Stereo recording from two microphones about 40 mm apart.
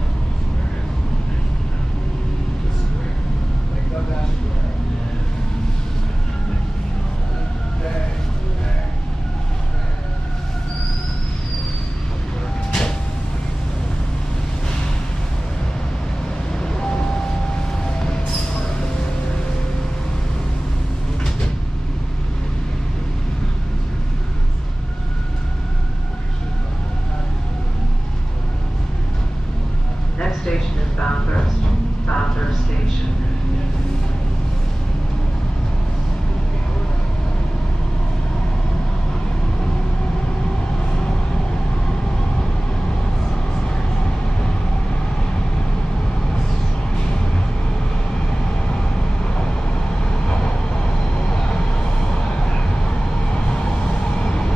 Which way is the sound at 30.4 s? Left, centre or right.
Centre.